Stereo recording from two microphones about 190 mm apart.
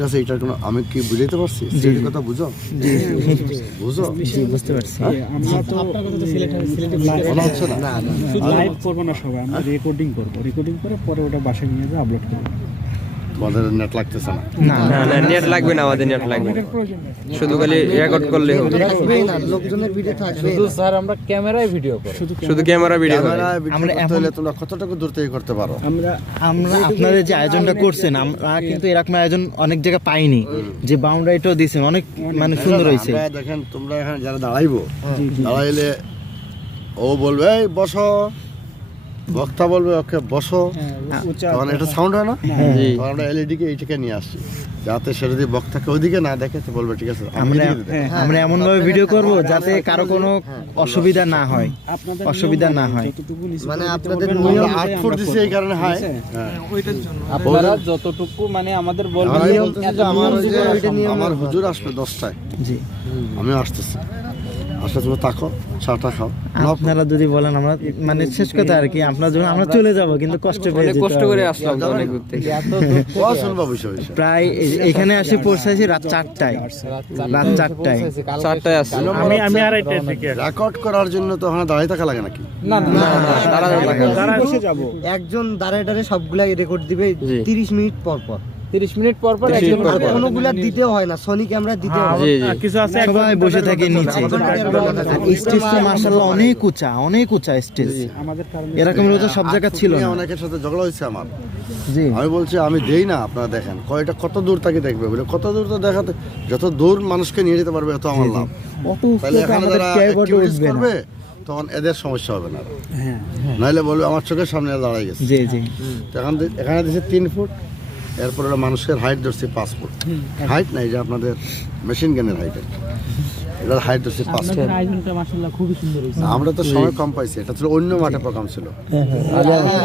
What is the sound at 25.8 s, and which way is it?
Speech, 60° left (ahead or behind).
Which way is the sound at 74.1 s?
65° left (ahead or behind).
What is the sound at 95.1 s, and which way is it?
Speech, 60° left (ahead or behind).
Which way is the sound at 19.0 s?
30° left (ahead or behind).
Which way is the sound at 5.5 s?
40° left (ahead or behind).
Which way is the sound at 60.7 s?
20° right (ahead or behind).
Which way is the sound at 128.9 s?
30° right (ahead or behind).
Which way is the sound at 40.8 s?
70° left (ahead or behind).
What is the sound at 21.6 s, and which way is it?
Speech, 30° right (ahead or behind).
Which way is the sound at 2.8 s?
50° left (ahead or behind).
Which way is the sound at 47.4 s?
65° left (ahead or behind).